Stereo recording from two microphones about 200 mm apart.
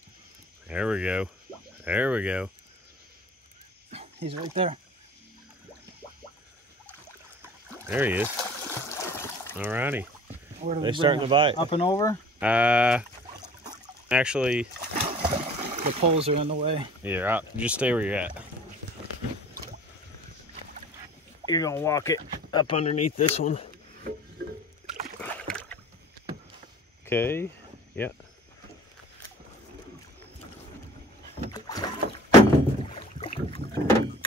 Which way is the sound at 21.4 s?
20° left (ahead or behind).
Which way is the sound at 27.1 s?
10° left (ahead or behind).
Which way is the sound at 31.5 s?
20° left (ahead or behind).